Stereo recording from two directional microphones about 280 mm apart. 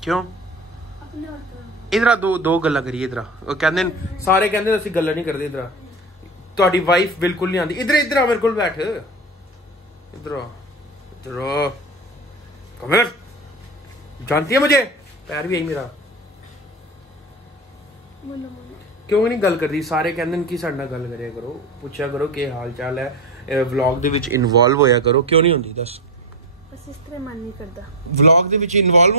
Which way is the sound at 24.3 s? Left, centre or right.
Centre.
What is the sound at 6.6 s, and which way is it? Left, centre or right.
Speech, left.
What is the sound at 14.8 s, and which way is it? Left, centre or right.
A man's voice, centre.